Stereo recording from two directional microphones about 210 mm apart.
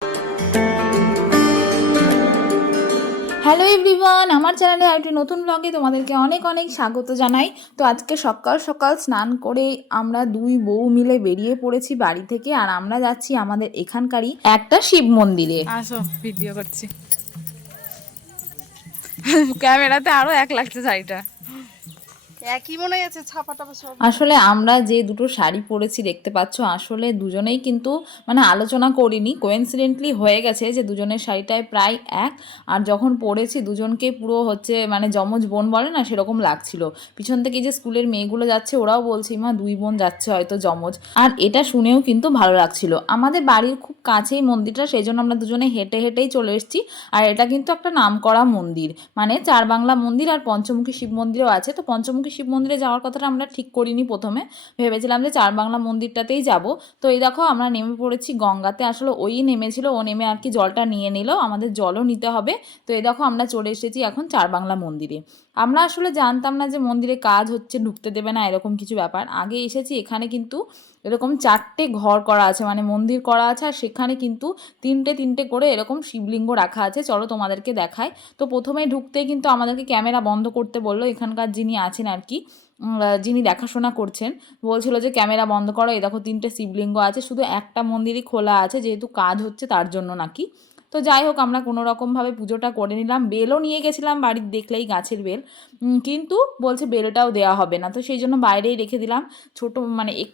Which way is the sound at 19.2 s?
5° left (ahead or behind).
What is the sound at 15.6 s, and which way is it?
Speech, 5° left (ahead or behind).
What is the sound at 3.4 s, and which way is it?
Speech, 20° left (ahead or behind).